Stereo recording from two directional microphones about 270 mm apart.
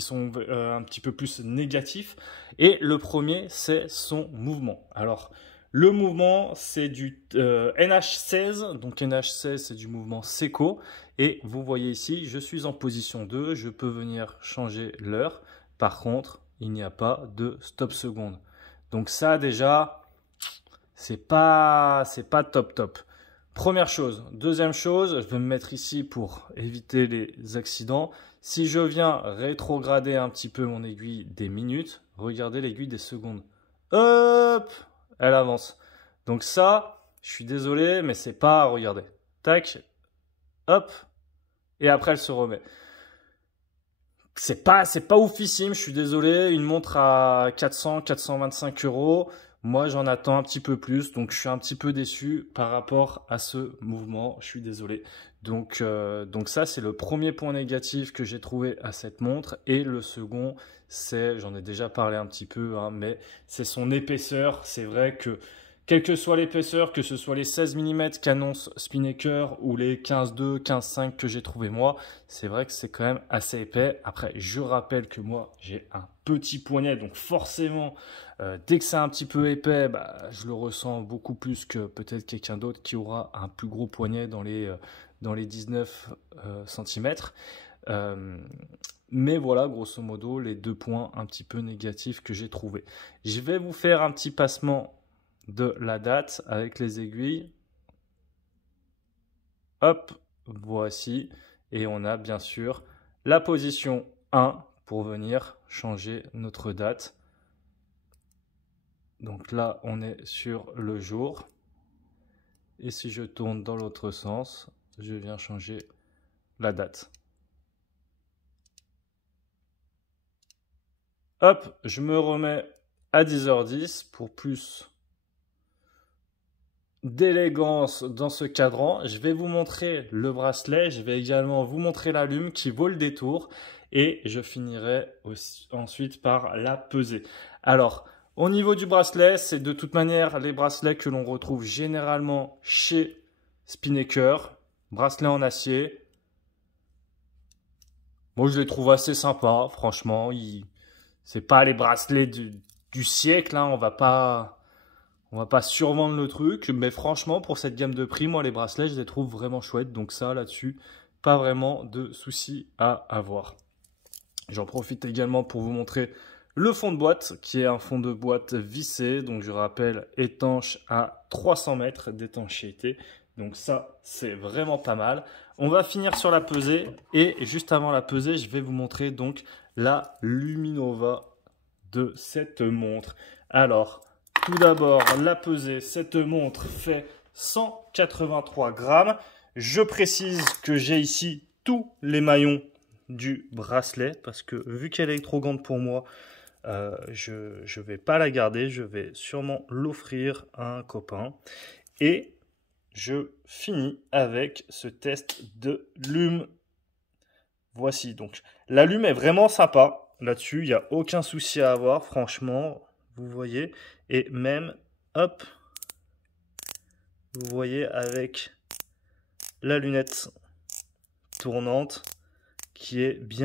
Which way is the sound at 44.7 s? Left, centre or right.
Centre.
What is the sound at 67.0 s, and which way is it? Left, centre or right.
Speech, left.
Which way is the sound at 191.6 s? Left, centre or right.
Centre.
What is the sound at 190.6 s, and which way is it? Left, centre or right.
Speech, centre.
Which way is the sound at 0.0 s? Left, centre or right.
Centre.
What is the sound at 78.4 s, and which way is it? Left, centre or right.
Speech, centre.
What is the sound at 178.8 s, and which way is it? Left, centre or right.
A man's voice, centre.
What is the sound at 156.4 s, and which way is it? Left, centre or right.
Speech, centre.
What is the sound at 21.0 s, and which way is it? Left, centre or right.
Speech, centre.